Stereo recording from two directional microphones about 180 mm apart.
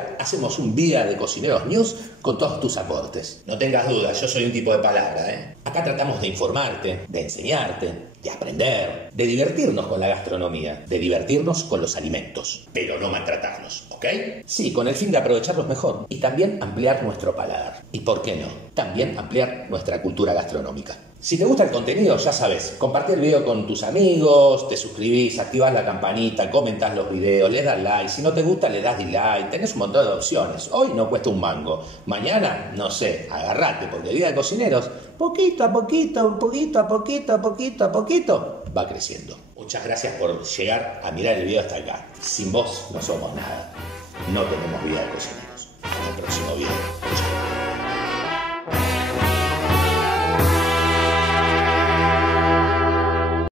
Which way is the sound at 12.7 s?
50° right (ahead or behind).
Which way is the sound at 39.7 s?
45° right (ahead or behind).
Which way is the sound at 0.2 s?
35° right (ahead or behind).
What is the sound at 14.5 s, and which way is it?
Speech, 30° right (ahead or behind).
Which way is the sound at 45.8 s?
Centre (ahead or behind).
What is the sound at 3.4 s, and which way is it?
A man's voice, 45° right (ahead or behind).